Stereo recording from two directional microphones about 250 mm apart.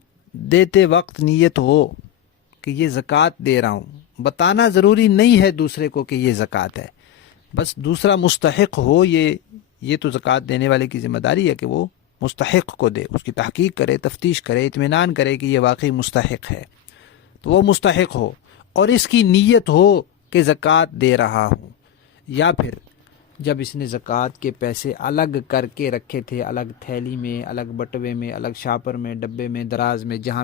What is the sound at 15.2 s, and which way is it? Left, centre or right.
Speech, left.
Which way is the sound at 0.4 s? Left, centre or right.
Left.